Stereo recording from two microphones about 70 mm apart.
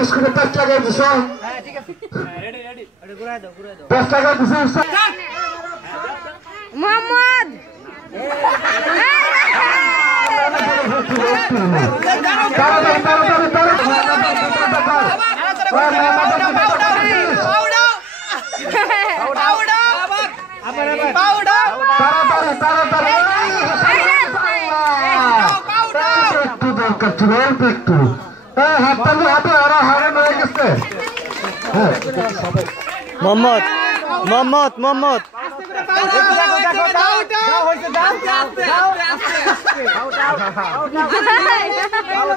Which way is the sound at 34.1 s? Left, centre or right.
Left.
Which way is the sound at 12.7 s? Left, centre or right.
Left.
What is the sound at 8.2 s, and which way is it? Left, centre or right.
Speech, left.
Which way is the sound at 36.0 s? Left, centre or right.
Left.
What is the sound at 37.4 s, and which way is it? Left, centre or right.
Speech, left.